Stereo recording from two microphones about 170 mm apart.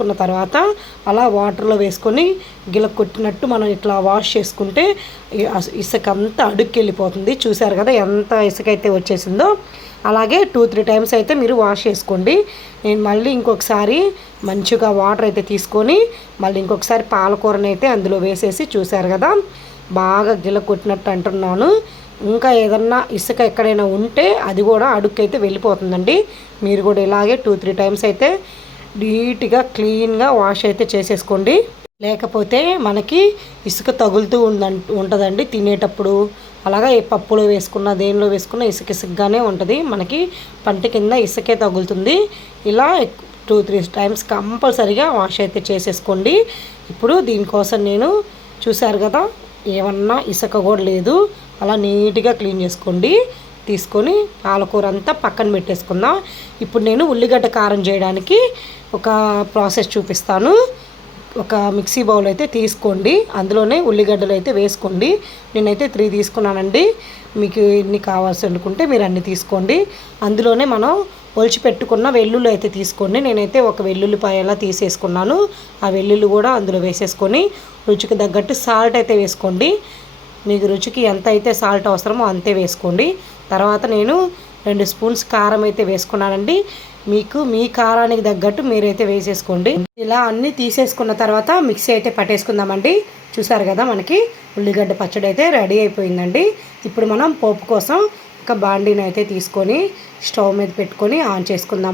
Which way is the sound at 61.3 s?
5° left (ahead or behind).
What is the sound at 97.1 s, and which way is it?
A woman's voice, 20° right (ahead or behind).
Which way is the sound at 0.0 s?
Centre (ahead or behind).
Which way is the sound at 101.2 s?
20° right (ahead or behind).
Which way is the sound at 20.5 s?
Centre (ahead or behind).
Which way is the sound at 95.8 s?
10° left (ahead or behind).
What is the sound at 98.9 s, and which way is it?
Speech, 15° left (ahead or behind).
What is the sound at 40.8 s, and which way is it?
Speech, 5° left (ahead or behind).